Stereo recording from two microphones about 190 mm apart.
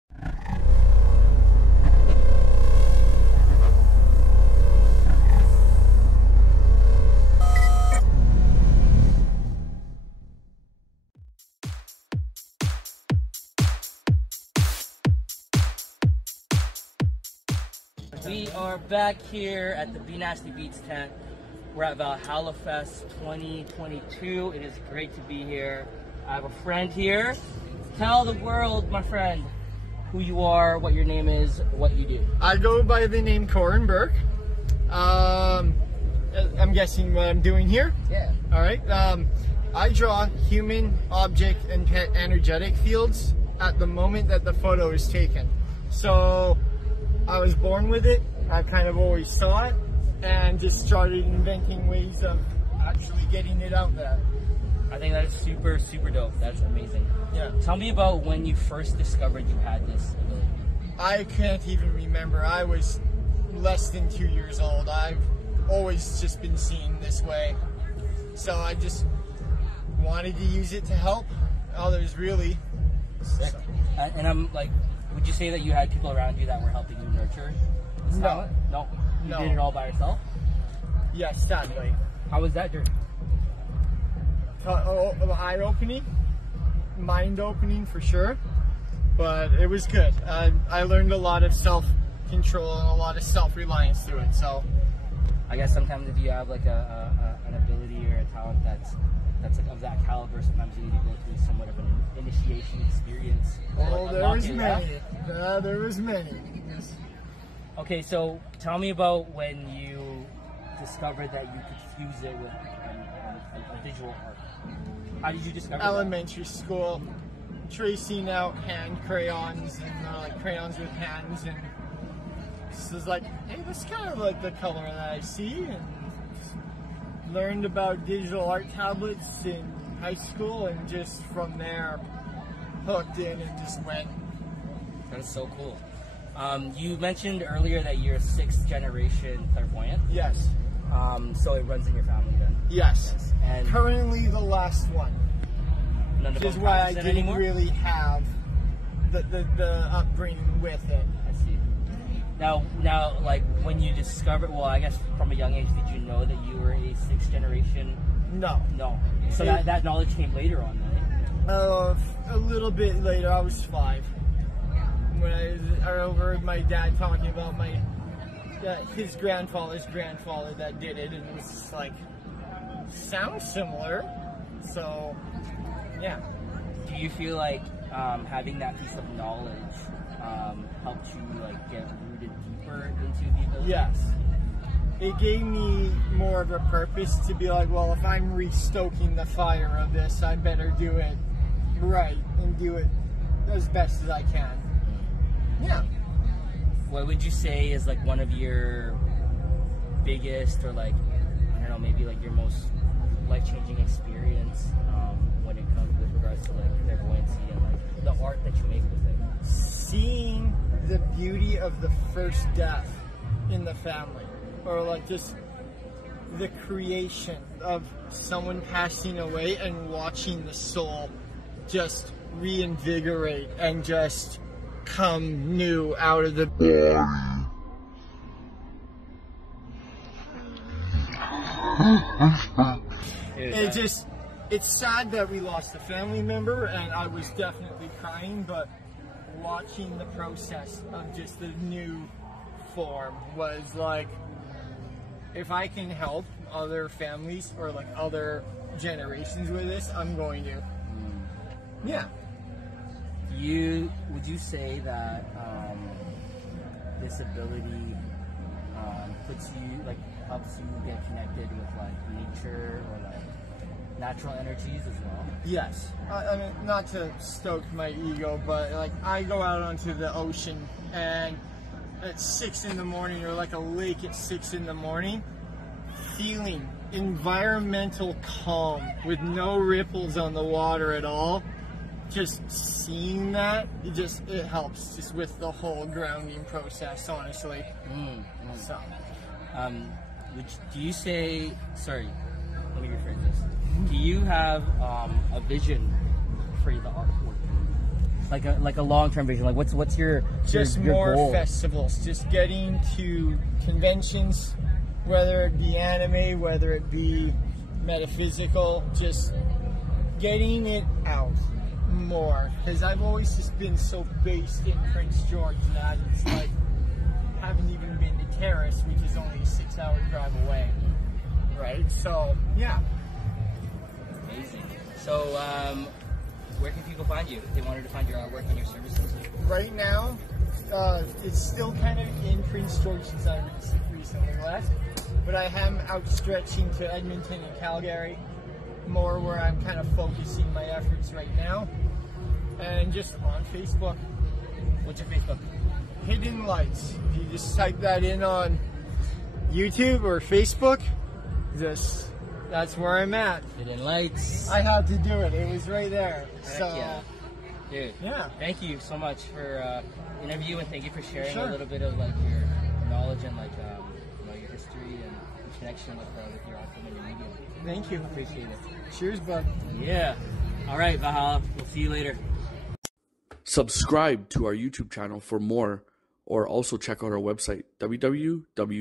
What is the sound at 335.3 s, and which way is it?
A man's voice, 15° left (ahead or behind).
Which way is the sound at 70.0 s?
Centre (ahead or behind).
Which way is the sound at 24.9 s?
Centre (ahead or behind).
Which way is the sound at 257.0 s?
15° right (ahead or behind).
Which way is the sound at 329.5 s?
20° left (ahead or behind).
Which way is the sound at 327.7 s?
Centre (ahead or behind).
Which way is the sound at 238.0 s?
10° left (ahead or behind).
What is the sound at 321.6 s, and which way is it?
Speech, 10° left (ahead or behind).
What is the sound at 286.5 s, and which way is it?
Speech, centre (ahead or behind).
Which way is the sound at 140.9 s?
15° right (ahead or behind).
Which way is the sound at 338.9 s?
15° left (ahead or behind).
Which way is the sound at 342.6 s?
10° left (ahead or behind).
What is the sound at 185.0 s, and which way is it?
A man's voice, 10° left (ahead or behind).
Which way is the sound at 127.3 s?
10° left (ahead or behind).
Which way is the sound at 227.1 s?
15° left (ahead or behind).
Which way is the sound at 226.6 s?
20° left (ahead or behind).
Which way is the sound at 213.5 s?
10° left (ahead or behind).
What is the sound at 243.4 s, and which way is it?
A man's voice, 10° left (ahead or behind).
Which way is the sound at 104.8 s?
15° left (ahead or behind).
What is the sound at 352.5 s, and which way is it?
Speech, centre (ahead or behind).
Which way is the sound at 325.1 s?
Centre (ahead or behind).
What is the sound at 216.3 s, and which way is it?
A man's voice, 10° left (ahead or behind).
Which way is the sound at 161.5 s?
10° left (ahead or behind).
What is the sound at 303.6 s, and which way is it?
A woman's voice, 25° left (ahead or behind).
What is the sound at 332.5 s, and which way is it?
A man's voice, 20° left (ahead or behind).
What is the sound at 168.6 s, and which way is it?
A man's voice, 10° left (ahead or behind).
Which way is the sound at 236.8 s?
10° left (ahead or behind).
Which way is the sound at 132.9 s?
10° left (ahead or behind).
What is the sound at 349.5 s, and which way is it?
A man's voice, 10° left (ahead or behind).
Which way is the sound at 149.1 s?
10° left (ahead or behind).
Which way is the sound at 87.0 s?
10° left (ahead or behind).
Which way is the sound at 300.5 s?
Centre (ahead or behind).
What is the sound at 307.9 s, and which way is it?
Speech, 25° left (ahead or behind).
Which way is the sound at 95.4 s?
10° right (ahead or behind).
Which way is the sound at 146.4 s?
20° left (ahead or behind).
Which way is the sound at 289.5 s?
Centre (ahead or behind).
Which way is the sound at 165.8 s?
10° left (ahead or behind).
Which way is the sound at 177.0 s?
5° right (ahead or behind).